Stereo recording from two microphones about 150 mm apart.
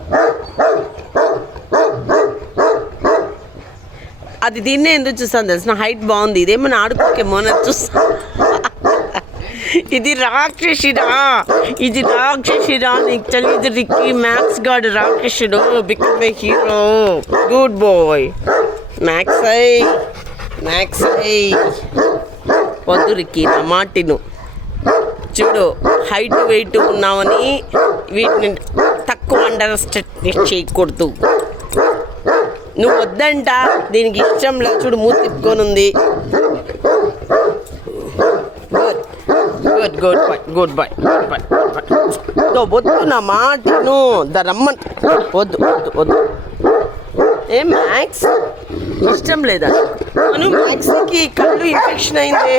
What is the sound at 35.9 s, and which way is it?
Dog, 45° right (ahead or behind).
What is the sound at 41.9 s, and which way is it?
Dog, 30° right (ahead or behind).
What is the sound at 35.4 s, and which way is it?
Speech, 5° right (ahead or behind).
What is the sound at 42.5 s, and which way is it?
Speech, 5° right (ahead or behind).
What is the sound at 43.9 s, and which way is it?
Speech, 40° right (ahead or behind).